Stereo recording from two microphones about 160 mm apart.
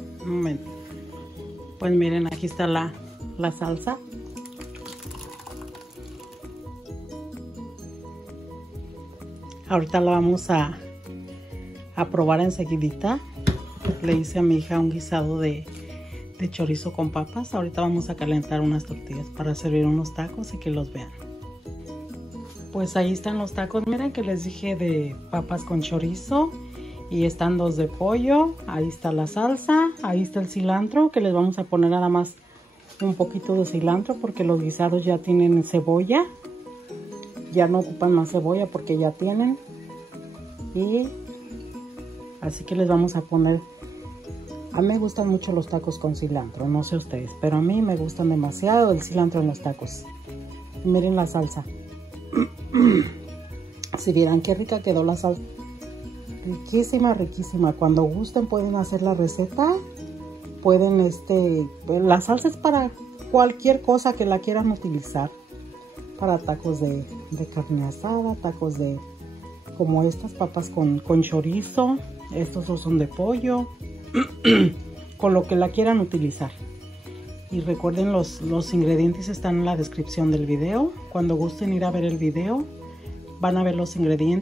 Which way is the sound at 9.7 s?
5° right (ahead or behind).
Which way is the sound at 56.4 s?
20° right (ahead or behind).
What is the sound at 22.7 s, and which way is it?
Speech, centre (ahead or behind).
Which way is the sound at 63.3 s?
20° right (ahead or behind).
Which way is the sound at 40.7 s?
15° right (ahead or behind).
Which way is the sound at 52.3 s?
20° right (ahead or behind).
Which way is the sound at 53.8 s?
20° right (ahead or behind).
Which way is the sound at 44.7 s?
20° right (ahead or behind).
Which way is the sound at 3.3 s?
10° right (ahead or behind).